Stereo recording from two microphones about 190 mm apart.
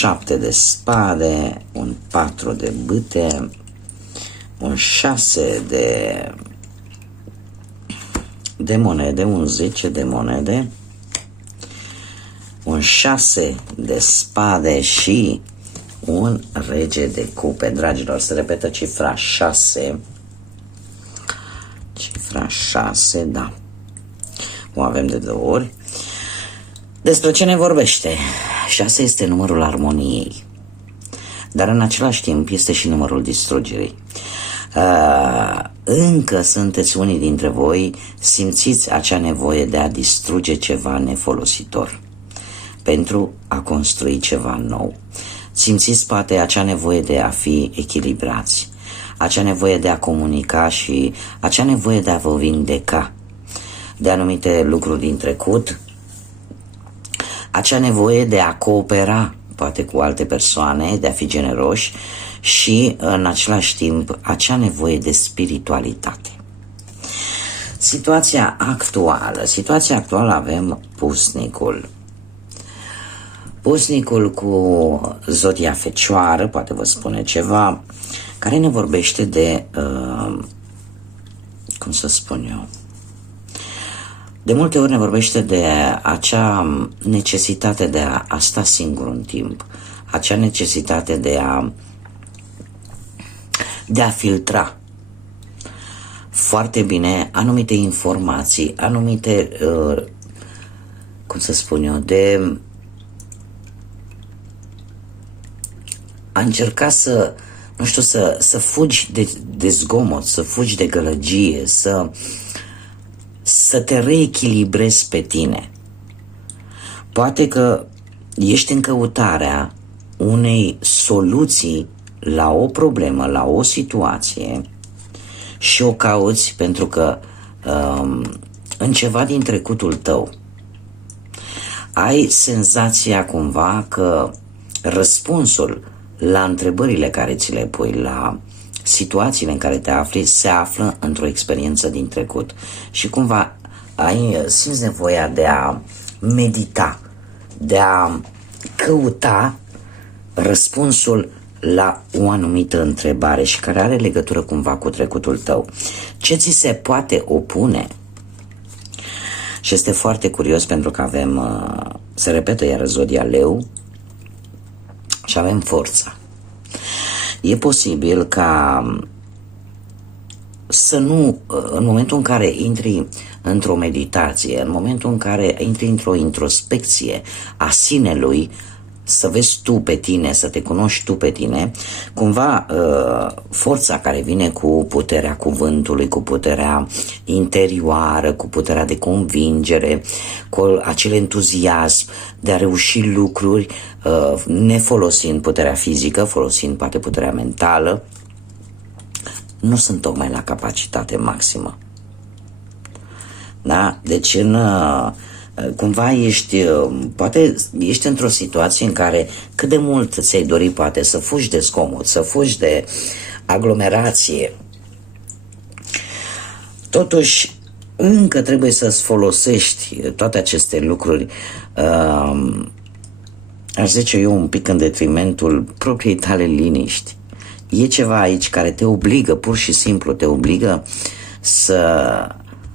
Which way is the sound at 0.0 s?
30° right (ahead or behind).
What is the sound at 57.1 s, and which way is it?
Speech, 35° right (ahead or behind).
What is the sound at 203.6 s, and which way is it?
Speech, 30° right (ahead or behind).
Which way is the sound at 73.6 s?
50° right (ahead or behind).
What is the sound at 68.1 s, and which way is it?
Speech, 45° right (ahead or behind).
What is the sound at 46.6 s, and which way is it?
Speech, 40° right (ahead or behind).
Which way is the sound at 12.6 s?
30° right (ahead or behind).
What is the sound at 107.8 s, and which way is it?
Speech, 45° right (ahead or behind).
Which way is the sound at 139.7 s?
40° right (ahead or behind).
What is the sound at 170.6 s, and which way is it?
Speech, 35° right (ahead or behind).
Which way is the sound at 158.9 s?
30° right (ahead or behind).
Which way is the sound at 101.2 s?
50° right (ahead or behind).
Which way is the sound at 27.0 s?
35° right (ahead or behind).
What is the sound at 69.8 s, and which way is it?
Speech, 30° right (ahead or behind).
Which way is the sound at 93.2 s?
40° right (ahead or behind).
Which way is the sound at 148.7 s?
55° right (ahead or behind).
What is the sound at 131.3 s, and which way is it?
Speech, 35° right (ahead or behind).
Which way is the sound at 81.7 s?
35° right (ahead or behind).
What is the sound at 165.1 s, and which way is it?
Speech, 35° right (ahead or behind).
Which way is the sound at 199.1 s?
35° right (ahead or behind).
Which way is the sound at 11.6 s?
30° right (ahead or behind).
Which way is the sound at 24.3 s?
25° right (ahead or behind).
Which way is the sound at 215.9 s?
40° right (ahead or behind).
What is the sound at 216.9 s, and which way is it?
Speech, 35° right (ahead or behind).